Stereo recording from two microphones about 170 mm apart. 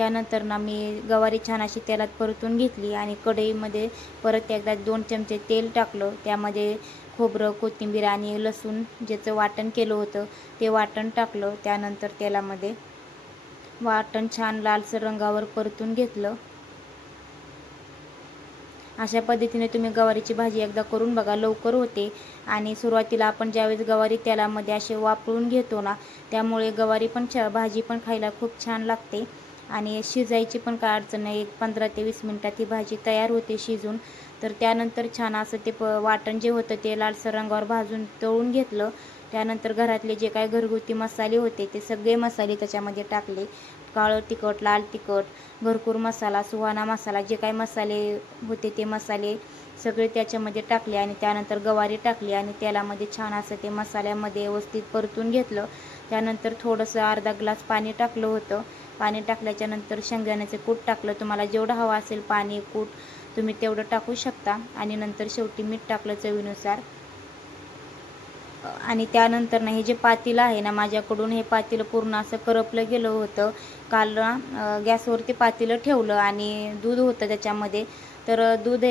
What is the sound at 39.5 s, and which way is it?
A woman's voice, 5° left (ahead or behind).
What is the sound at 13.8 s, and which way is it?
A woman's voice, 5° left (ahead or behind).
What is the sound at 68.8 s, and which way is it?
A woman's voice, 10° left (ahead or behind).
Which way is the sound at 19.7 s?
10° left (ahead or behind).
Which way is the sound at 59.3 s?
10° left (ahead or behind).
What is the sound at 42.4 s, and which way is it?
A woman's voice, 25° left (ahead or behind).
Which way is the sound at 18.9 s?
10° left (ahead or behind).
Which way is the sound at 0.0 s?
5° left (ahead or behind).